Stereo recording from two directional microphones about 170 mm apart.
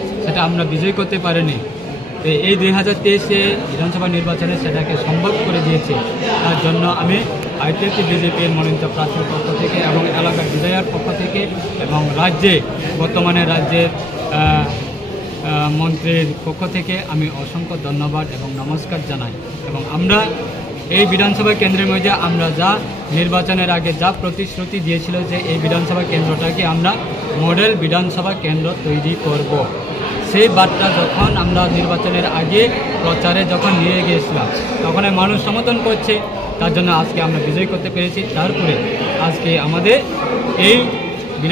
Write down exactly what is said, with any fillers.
সেটা আমরা বিজয় করতে পারিনি। এই দুই হাজার তেইশে বিধানসভা নির্বাচনে সেটাকে সম্ভব করে দিয়েছে। তার জন্য আমি আইটিআইটি বিজেপির মনোনীত প্রার্থীর পক্ষ থেকে এবং এলাকার বিধায়কের পক্ষ থেকে এবং রাজ্যে বর্তমানে রাজ্যের মন্ত্রীর পক্ষ থেকে আমি অসংখ্য ধন্যবাদ এবং নমস্কার জানাই। এবং আমরা এই বিধানসভা কেন্দ্রের মধ্যে আমরা যা নির্বাচনের আগে যা প্রতিশ্রুতি দিয়েছিল যে এই বিধানসভা কেন্দ্রটাকে আমরা মডেল বিধানসভা কেন্দ্র তৈরি করব, সেই বার্তা যখন আমরা নির্বাচনের আগে প্রচারে যখন নিয়ে গিয়েছিলাম তখন মানুষ সমর্থন করছে, তার জন্য আজকে আমরা বিজয় করতে পেরেছি। তারপরে আজকে আমাদের এই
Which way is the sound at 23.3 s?
10° left (ahead or behind).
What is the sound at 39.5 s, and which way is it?
Speech, 10° left (ahead or behind).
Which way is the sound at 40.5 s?
50° left (ahead or behind).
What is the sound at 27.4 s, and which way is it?
Speech, 10° left (ahead or behind).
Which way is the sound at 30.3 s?
10° left (ahead or behind).